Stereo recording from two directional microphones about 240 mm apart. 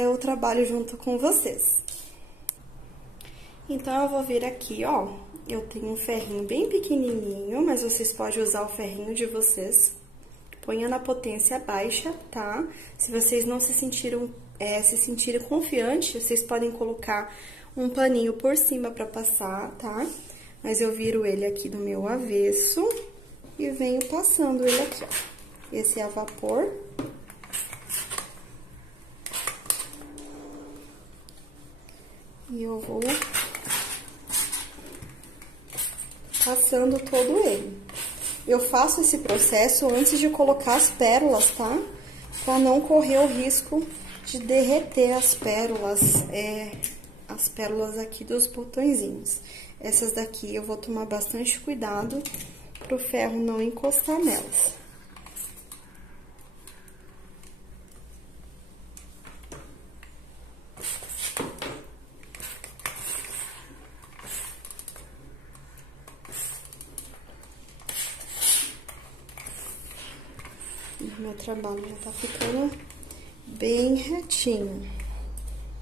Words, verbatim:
eu trabalho junto com vocês. Então, eu vou vir aqui, ó, eu tenho um ferrinho bem pequenininho, mas vocês podem usar o ferrinho de vocês. Ponha na potência baixa, tá? Se vocês não se sentiram, é, se sentirem confiantes, vocês podem colocar um paninho por cima pra passar, tá? Mas eu viro ele aqui do meu avesso e venho passando ele aqui, ó. Esse é a vapor. E eu vou passando todo ele. Eu faço esse processo antes de colocar as pérolas, tá? Pra não correr o risco de derreter as pérolas, é, as pérolas aqui dos botõezinhos. Essas daqui eu vou tomar bastante cuidado pro ferro não encostar nelas. Meu trabalho já tá ficando bem retinho.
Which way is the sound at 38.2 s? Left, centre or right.
Right.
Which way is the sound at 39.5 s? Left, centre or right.
Centre.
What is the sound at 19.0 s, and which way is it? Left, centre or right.
A woman's voice, centre.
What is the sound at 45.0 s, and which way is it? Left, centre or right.
A woman's voice, centre.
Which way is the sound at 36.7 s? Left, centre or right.
Centre.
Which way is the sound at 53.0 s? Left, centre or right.
Centre.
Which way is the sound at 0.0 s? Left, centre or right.
Centre.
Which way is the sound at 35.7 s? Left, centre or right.
Centre.